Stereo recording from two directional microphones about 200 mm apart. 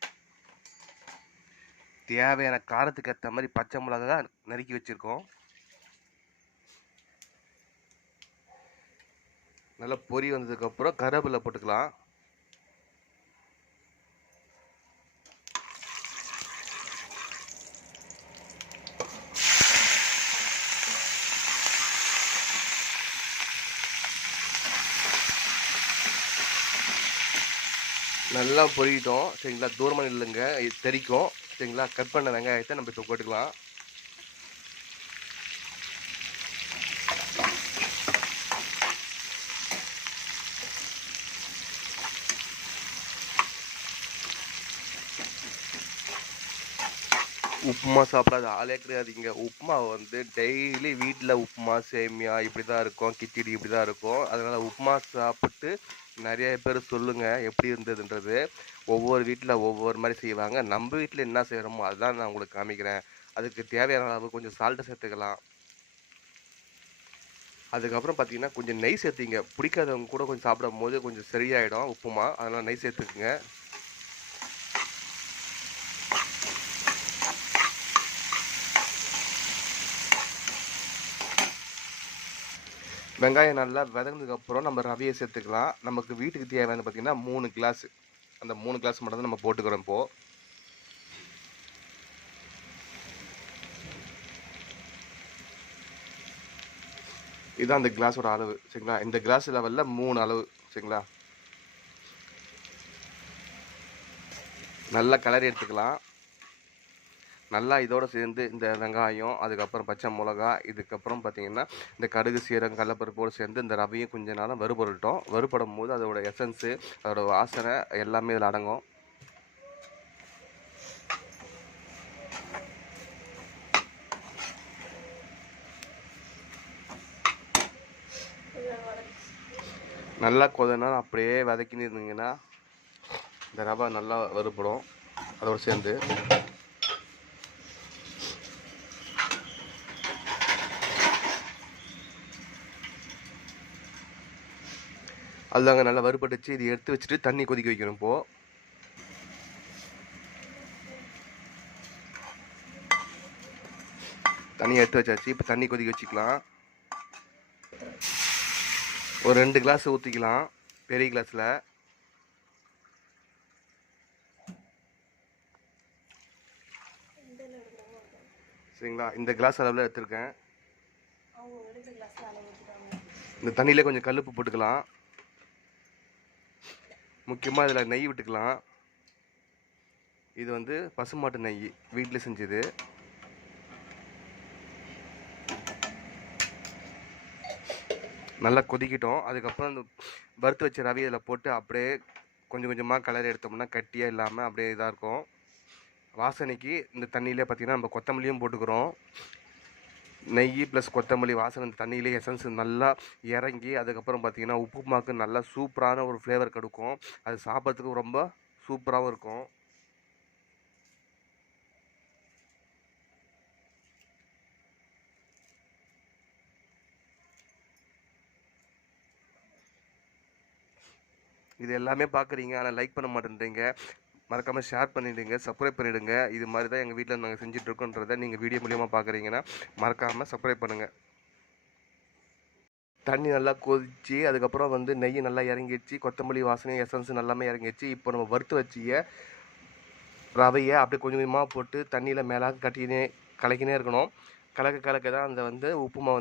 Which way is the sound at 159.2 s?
20° left (ahead or behind).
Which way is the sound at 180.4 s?
30° left (ahead or behind).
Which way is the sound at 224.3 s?
35° left (ahead or behind).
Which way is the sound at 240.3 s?
15° left (ahead or behind).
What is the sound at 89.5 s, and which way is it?
Boiling, 35° left (ahead or behind).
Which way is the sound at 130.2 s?
30° left (ahead or behind).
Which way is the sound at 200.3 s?
25° left (ahead or behind).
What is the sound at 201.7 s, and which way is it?
Speech, 30° left (ahead or behind).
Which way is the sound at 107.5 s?
30° left (ahead or behind).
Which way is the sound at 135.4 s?
25° left (ahead or behind).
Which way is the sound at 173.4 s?
20° left (ahead or behind).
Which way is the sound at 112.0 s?
30° left (ahead or behind).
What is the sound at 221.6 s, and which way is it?
Speech, 30° left (ahead or behind).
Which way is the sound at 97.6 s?
15° left (ahead or behind).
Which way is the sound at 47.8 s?
40° left (ahead or behind).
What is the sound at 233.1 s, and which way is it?
A man's voice, 25° left (ahead or behind).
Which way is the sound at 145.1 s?
20° left (ahead or behind).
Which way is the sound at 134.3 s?
20° left (ahead or behind).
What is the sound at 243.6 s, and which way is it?
A man's voice, 30° left (ahead or behind).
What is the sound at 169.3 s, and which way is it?
A man's voice, 30° left (ahead or behind).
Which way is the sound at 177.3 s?
30° left (ahead or behind).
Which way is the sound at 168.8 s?
15° left (ahead or behind).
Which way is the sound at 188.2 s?
35° left (ahead or behind).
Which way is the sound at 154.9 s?
30° left (ahead or behind).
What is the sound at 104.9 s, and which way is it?
Speech, 30° left (ahead or behind).